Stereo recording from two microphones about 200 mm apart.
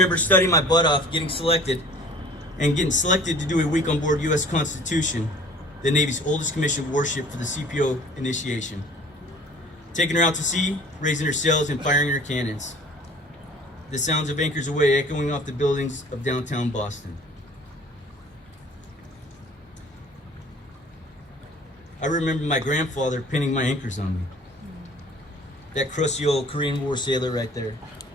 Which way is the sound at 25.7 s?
35° left (ahead or behind).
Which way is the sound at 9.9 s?
40° left (ahead or behind).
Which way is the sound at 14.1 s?
35° left (ahead or behind).